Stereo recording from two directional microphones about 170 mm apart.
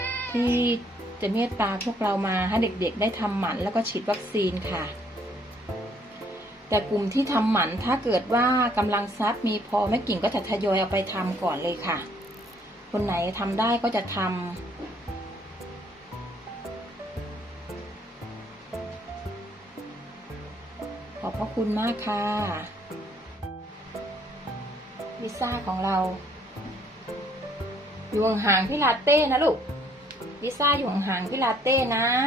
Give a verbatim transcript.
ที่จะเมตตาพวกเรามาให้เด็กๆได้ทำหมันแล้วก็ฉีดวัคซีนค่ะแต่กลุ่มที่ทำหมันถ้าเกิดว่ากำลังทรัพย์มีพอแม่กิ่งก็จะทยอยเอาไปทำก่อนเลยค่ะคนไหนทำได้ก็จะทำขอบพระคุณมากค่ะลิซ่าของเราอยู่ห่างๆพี่ลาเต้นะลูกลิซ่าอยู่ห่างๆพี่ลาเต้นะ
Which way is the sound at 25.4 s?
15° right (ahead or behind).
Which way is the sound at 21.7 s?
15° right (ahead or behind).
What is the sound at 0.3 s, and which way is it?
Speech, 15° right (ahead or behind).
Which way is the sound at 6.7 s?
15° right (ahead or behind).